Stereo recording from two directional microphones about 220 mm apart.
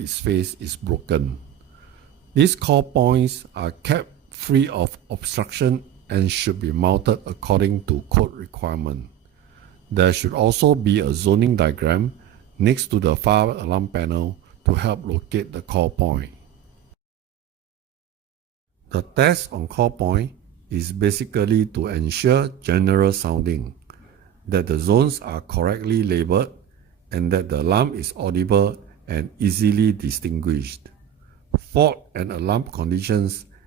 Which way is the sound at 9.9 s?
50° right (ahead or behind).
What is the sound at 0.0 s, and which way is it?
Speech, 50° right (ahead or behind).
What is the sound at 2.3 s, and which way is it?
Speech, 50° right (ahead or behind).